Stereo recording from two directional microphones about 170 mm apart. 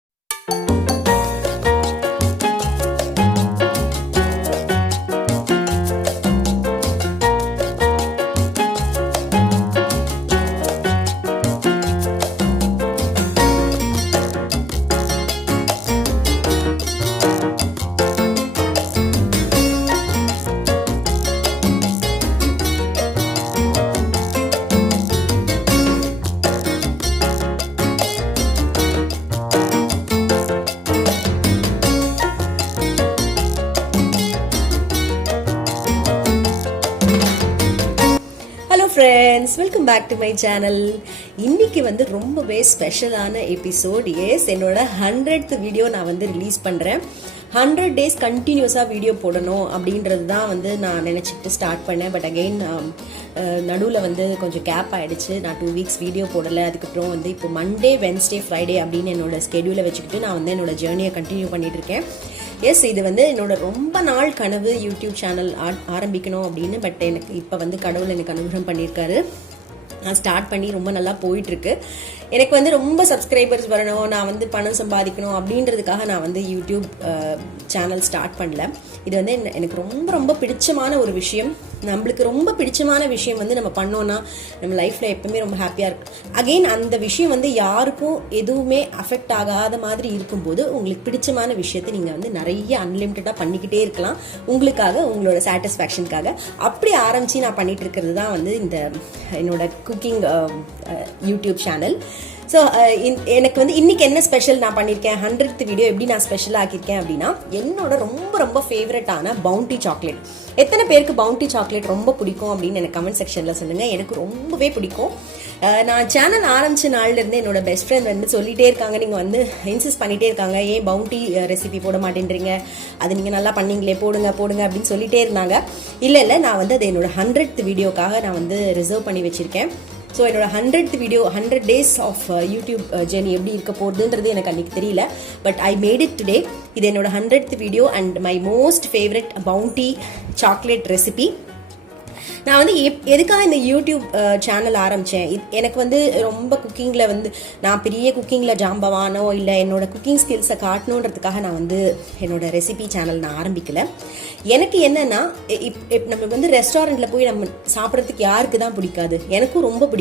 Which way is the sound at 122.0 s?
35° right (ahead or behind).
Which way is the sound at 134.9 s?
35° right (ahead or behind).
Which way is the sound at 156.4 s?
40° right (ahead or behind).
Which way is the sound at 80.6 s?
40° right (ahead or behind).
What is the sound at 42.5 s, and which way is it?
A woman's voice, 45° right (ahead or behind).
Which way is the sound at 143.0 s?
50° right (ahead or behind).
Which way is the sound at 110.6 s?
30° right (ahead or behind).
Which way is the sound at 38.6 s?
30° right (ahead or behind).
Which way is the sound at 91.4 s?
40° right (ahead or behind).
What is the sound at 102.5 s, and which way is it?
A woman's voice, 40° right (ahead or behind).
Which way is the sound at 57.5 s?
35° right (ahead or behind).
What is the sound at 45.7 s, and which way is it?
A woman's voice, 45° right (ahead or behind).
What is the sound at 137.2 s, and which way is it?
A woman's voice, 40° right (ahead or behind).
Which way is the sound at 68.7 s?
45° right (ahead or behind).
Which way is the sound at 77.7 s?
40° right (ahead or behind).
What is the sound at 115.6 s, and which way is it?
A woman's voice, 45° right (ahead or behind).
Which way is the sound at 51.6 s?
30° right (ahead or behind).